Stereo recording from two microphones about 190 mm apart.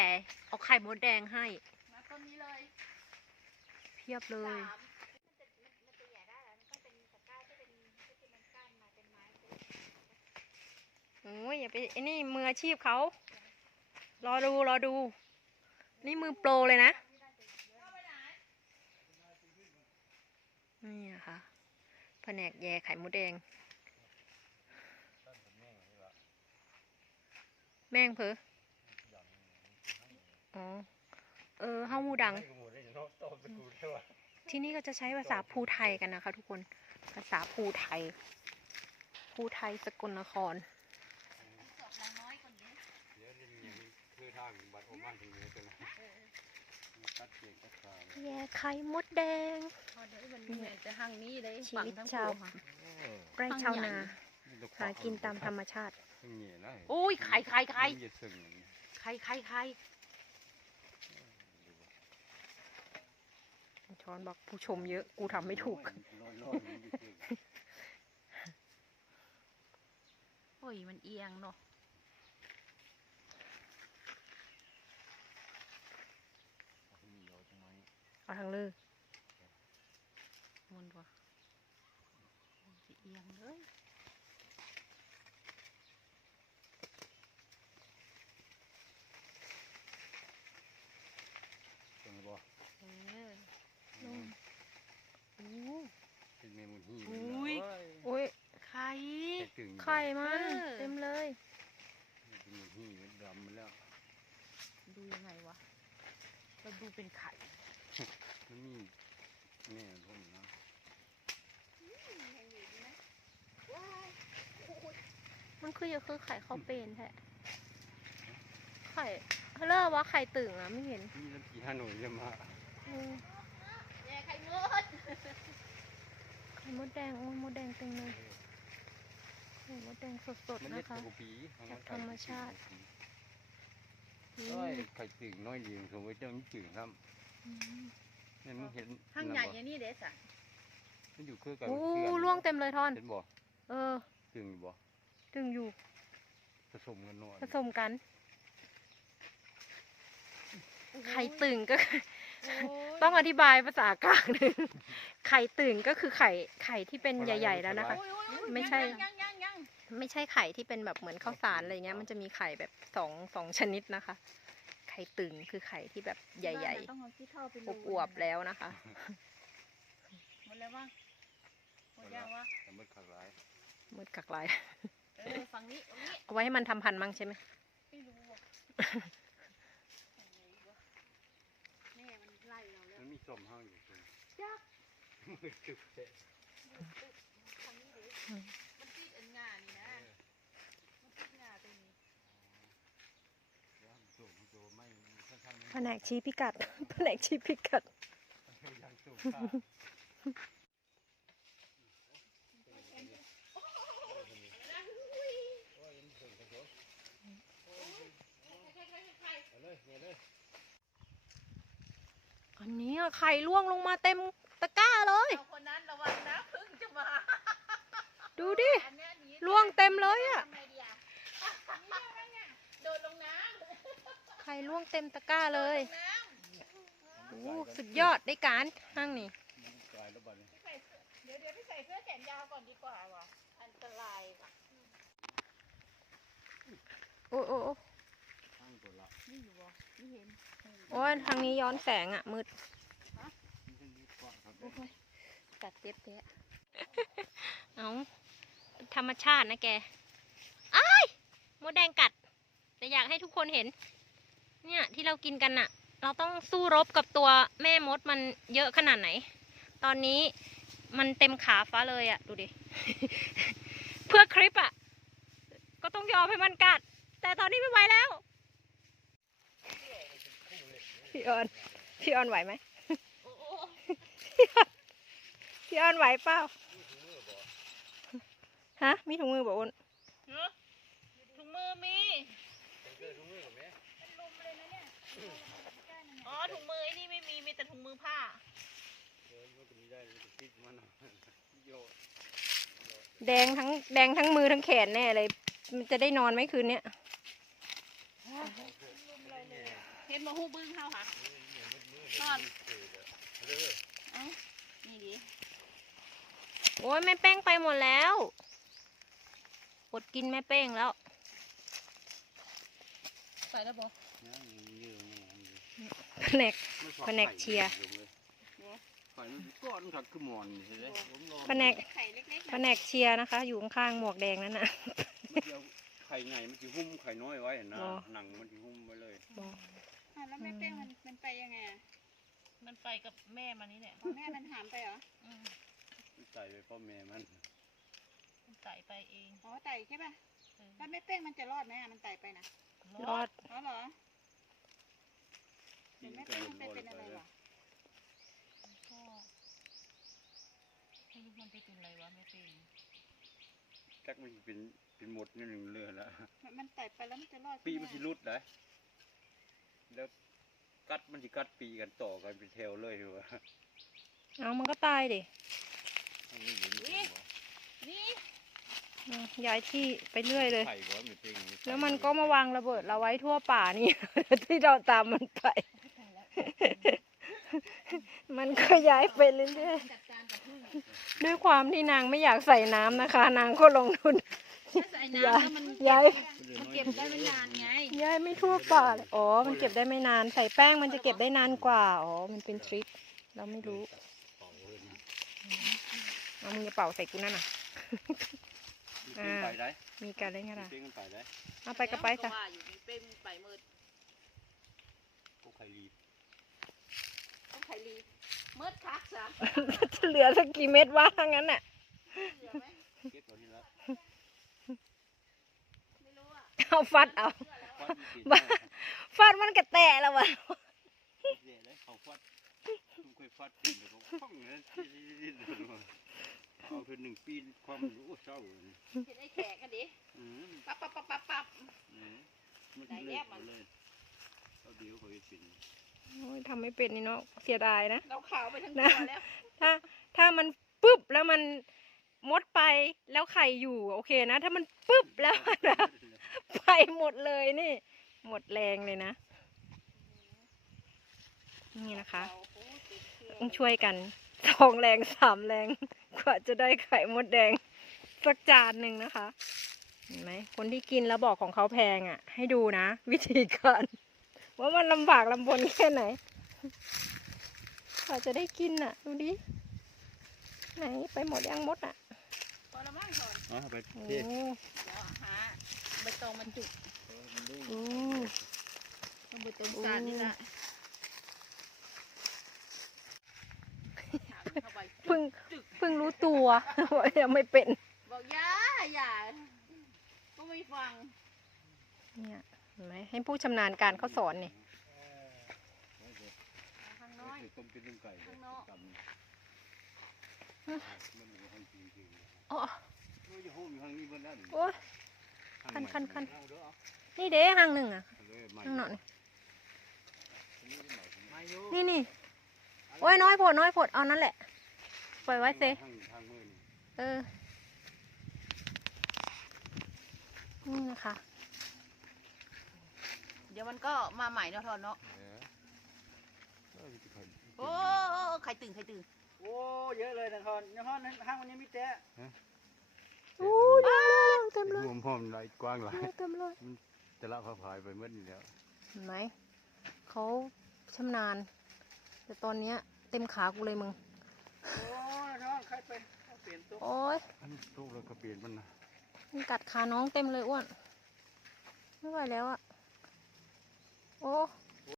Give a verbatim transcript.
เอาไข่มดแดงให้มาต้นนี้เลยเพียบเลยมันจะใหญ่ได้แล้วมันก็เป็นตะกร้าที่เป็นที่มันก้านมาเป็นไม้โอ้ยอย่าไปไอ้นี่มืออาชีพเขารอดูรอดูนี่มือโปรเลยนะนี่ค่ะแผนกแย่ไข่มดแดงแม่งเพออ๋อเออห้ามูดังที่นี่ก็จะใช้ภาษาภูไทยกันนะคะทุกคนภาษาภูไทยภูไทยสกลนครแย่ไข่มดแดงจะหั่งนี้เลยชีวิตชาวไร่ชาวนาหากินตามธรรมชาติโอ้ยไข่ไข่ไข่ไข่ไข่ไข่ช้อนบอกผู้ชมเยอะกูทำไม่ถูกโอ้ยมันเอียงเนาะเอาทางลือมันว่ะเอียงเลยตรงนี้บ่เออลงโอ้เป็นเมนูที่อุ้ยโอ้ยไข่ไข่มันเต็มเลยเป็นเมนูที่มันดำมาแล้วดูยังไงวะเราดูเป็นไข่มันมีแม่พ่อหนูนะมันคือจะคือไข่ข้าวเป็นแท้ไข่เขาเลิกว่าไข่ตึงอ่ะไม่เห็นนี่น้ำผีฮาหน่อยเยอะมากแย่ไข่มดไข่มดแดงโอ้มดแดงเต็มเลยไข่มดแดงสดๆนะคะจากธรรมชาติไข่ตึงน้อยเดียวเขาไว้เจ้ามันจืดครับนี่มันเห็นห้างใหญ่อย่างนี้เด็ดอ่ะมันอยู่คือกันโอ้ล่วงเต็มเลยทอนเห็นบ่เออตึงอยู่บ่ตึงอยู่ผสมกันหน่อยผสมกันไข่ตึงก็ต้องอธิบายภาษากลางหนึ่งไข่ตึงก็คือไข่ไข่ที่เป็นใหญ่ๆแล้วนะคะไม่ใช่ไม่ใช่ไข่ที่เป็นแบบเหมือนข้าวสารอะไรเงี้ยมันจะมีไข่แบบสองสองชนิดนะคะไข่ตึงคือไข่ที่แบบใหญ่ๆอวบๆแล้วนะคะหมดแล้วว่าหมดยังวะมืดขักลายมืดขักลายเออฝั่งนี้เอาไว้ให้มันทำพันธุ์มั้งใช่ไหมไม่รู้ว่ะแม่มันไล่เราแล้วมันมีส้มห้างอยู่ยักษ์มืดตึกเตะฝั่งนี้ดิมันติดอันงานี่นะมันติดงาตรงนี้แผนกชี้พิกัดแผนกชี้พิกัดอันนี้ไข่ล่วงลงมาเต็มตะกร้าเลยคนนั้นระวังนะพึ่งจะมาดูดิล่วงเต็มเลยอ่ะโดดลงน้ำไข่ล่วงเต็มตะกร้าเลยโอ้สุดยอดได้การห้างนี่เดี๋ยวเดี๋ยวไปใส่เสื้อแขนยาวก่อนดีกว่าว่ะอันตรายโอ้โอ้โอ้นี่อยู่บ่ไม่เห็นโอ้ยทางนี้ย้อนแสงอ่ะมืดตัดเจ็บแท้เอาธรรมชาตินะแกอ้ายมดแดงกัดแต่อยากให้ทุกคนเห็นเนี่ยที่เรากินกันน่ะเราต้องสู้รบกับตัวแม่มดมันเยอะขนาดไหนตอนนี้มันเต็มขาฟ้าเลยอ่ะดูดิ เพื่อคลิปอ่ะก็ต้องยอมให้มันกัดแต่ตอนนี้ไม่ไหวแล้วพี่ออนพี่ออนไหวไหมพี่ออนไหวเปล่าฮะมีถุงมือบอกอ้น ถุงมือมีเกิดถุงมือไหมเป็นลมเลยนะเนี่ยอ๋อถุงมือไอ้นี่ไม่มีมีแต่ถุงมือผ้าเดินก็มีได้ติดมันโยแดงทั้งแดงทั้งมือทั้งแขนแน่เลยมันจะได้นอนไหมคืนนี้เห็นมาหูบึ้งเข้าค่ะนอนเอ้านี่ดิโอ้ยแม่แป้งไปหมดแล้วอดกินแม่แป้งแล้วใส่แล้วบอแผนกแผนกเชียร์แผนกแผนกเชียร์นะคะอยู่ข้างๆหมวกแดงนั่นน่ะไข่ไงมันจะหุ้มไข่น้อยไว้เห็นนะหนังมันจะหุ้มไว้เลยแล้วแม่แป้งมันมันไปยังไงมันไปกับแม่มันนี่แหละแม่มันหามไปเหรอไต่ไปพ่อแม่มันไต่ไปเองอ๋อไต่ใช่ป่ะแล้วแม่แป้งมันจะรอดไหมมันไต่ไปนะรอดอ๋อเหรอแม่แป้งมันเป็นอะไรวะก็ไม่รู้มันไปเป็นอะไรวะแม่แป้งแก๊กมันเป็นเป็นหมดนี่หนึ่งเรือแล้วมันไต่ไปแล้วมันจะรอดปีมันจะรุดเลยแล้วกัดมันจะกัดปีกันต่อกันเป็นแถวเลยถูกป่ะเอามันก็ตายดินี่นี่ย้ายที่ไปเรื่อยเลยแล้วมันก็มาวางระเบิดเราไว้ทั่วป่านี่ที่เราตามมันไปมันก็ย้ายไปเรื่อยๆด้วยความที่นางไม่อยากใส่น้ำนะคะนางก็ลงทุนย้ายย้ายมันเก็บได้ไม่นานไงย้ายไม่ทั่วป่าอ๋อมันเก็บได้ไม่นานใส่แป้งมันจะเก็บได้นานกว่าอ๋อมันเป็นทริคเราไม่รู้เอามึงจะเป่าใส่กูนั่นน่ะมีการเล่นอะไรเอาไปกับไปจ้ะมีเป้งไปมืดก็ไข่รีก็ไข่รีมืดคักจ้ะจะเหลือสักกี่เม็ดวะงั้นน่ะเอาฟัดเอาฟัดมันกระแตะแล้ววะเคยฟัดกินแต่เขาฟังเลยเอาเธอหนึ่งปีความรู้เศร้าเลยเห็นไอ้แขกกันดิปั๊บปั๊บปั๊บปั๊บปั๊บมันได้แยบมันเลยเอาเดี๋ยวเขาจะกินโอ้ยทำไม่เป็นนี่เนาะเสียดายนะเราขาวไปทั้งตัวแล้วถ้าถ้ามันปุ๊บแล้วมันมดไปแล้วไข่อยู่โอเคนะถ้ามันปุ๊บแล้วนะไปหมดเลยนี่หมดแรงเลยนะนี่นะคะต้องช่วยกันสองแรงสามแรงกว่าจะได้ไข่มดแดงสักจานหนึ่งนะคะเห็นไหมคนที่กินแล้วบอกของเขาแพงอ่ะให้ดูนะวิธีการว่ามันลำบากลำบนแค่ไหนกว่าจะได้กินอ่ะดูดิไหนไปหมดยังมดอ่ะพอละมั่งก่อนอ๋อไปเดี๋ยวหาใบตองมันจุกโอ้ใบตองสารนี่ละเพิ่งเพิ่งรู้ตัวว่ายังไม่เป็นบอกอย่าอย่าก็ไม่ฟังเนี่ยเห็นไหมให้ผู้ชำนาญการเขาสอนนี่ข้างน้อยข้างนอกโอ้โอ้คันคันคันนี่เด้ห่างหนึ่งอ่ะห่างหน่อยนี่นี่โอ้ยน้อยผดน้อยผดเอานั่นแหละปล่อยไว้เซเออนี่นะคะเดี๋ยวมันก็มาใหม่เนาะทอนเนาะโอ้ใครตื่นใครตื่นโอ้เยอะเลยนะทอนนะทอนห้างวันนี้มิเตะโอ้เต็มเลยรวมพร้อมไหลกว้างหลายเต็มเลยจะละเขาพายไปเมื่อนี้แล้วเห็นไหมเขาชำนาญแต่ตอนนี้เต็มขากูเลยมึงโอ้ยน้องใครไปเปลี่ยนตัวโอ้ยอันนี้ตัวเราก็เปลี่ยนมันนะมันกัดขาน้องเต็มเลยอ้วนไม่ไหวแล้วอ่ะโอ้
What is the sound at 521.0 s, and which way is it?
Speech, 10° left (ahead or behind).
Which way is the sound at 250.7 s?
Centre (ahead or behind).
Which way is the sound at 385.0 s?
25° right (ahead or behind).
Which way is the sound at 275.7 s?
Centre (ahead or behind).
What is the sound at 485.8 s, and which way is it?
Speech, 10° right (ahead or behind).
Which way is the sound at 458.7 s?
10° left (ahead or behind).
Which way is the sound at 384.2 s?
Centre (ahead or behind).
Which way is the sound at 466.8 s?
65° left (ahead or behind).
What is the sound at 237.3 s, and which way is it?
Speech, 5° right (ahead or behind).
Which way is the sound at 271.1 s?
5° right (ahead or behind).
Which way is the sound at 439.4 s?
15° left (ahead or behind).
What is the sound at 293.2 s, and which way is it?
Speech, 5° right (ahead or behind).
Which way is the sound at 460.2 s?
5° left (ahead or behind).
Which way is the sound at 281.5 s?
10° right (ahead or behind).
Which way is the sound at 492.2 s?
Centre (ahead or behind).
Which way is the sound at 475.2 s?
25° left (ahead or behind).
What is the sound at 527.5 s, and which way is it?
Speech, centre (ahead or behind).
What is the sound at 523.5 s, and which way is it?
Speech, centre (ahead or behind).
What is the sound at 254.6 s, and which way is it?
A woman's voice, centre (ahead or behind).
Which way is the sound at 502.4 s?
5° right (ahead or behind).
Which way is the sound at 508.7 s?
15° right (ahead or behind).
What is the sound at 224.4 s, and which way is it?
Speech, centre (ahead or behind).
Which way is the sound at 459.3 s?
65° left (ahead or behind).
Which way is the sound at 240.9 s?
5° right (ahead or behind).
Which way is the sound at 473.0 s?
45° left (ahead or behind).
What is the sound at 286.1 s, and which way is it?
Speech, 5° right (ahead or behind).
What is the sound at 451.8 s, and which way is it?
Speech, 10° left (ahead or behind).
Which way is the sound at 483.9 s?
Centre (ahead or behind).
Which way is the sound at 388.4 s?
Centre (ahead or behind).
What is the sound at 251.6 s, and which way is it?
Speech, centre (ahead or behind).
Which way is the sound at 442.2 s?
5° left (ahead or behind).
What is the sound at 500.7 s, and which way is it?
Speech, centre (ahead or behind).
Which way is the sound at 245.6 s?
15° right (ahead or behind).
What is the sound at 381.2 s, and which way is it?
A woman's voice, 5° right (ahead or behind).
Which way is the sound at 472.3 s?
45° left (ahead or behind).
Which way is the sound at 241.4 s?
5° left (ahead or behind).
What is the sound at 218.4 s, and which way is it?
Speech, centre (ahead or behind).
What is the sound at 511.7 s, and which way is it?
Speech, 10° right (ahead or behind).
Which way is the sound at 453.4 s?
5° left (ahead or behind).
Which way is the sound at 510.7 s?
40° left (ahead or behind).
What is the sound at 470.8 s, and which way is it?
Speech, 10° left (ahead or behind).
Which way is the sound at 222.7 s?
60° left (ahead or behind).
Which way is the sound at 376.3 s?
5° left (ahead or behind).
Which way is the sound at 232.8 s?
20° right (ahead or behind).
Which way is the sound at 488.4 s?
5° right (ahead or behind).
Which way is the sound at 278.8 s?
Centre (ahead or behind).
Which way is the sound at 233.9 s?
Centre (ahead or behind).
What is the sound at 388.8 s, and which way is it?
A woman's voice, 15° right (ahead or behind).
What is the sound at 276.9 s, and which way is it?
Vehicle, centre (ahead or behind).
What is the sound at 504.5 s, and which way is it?
Speech, centre (ahead or behind).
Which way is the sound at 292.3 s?
50° left (ahead or behind).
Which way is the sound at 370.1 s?
5° left (ahead or behind).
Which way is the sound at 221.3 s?
10° right (ahead or behind).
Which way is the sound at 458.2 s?
20° left (ahead or behind).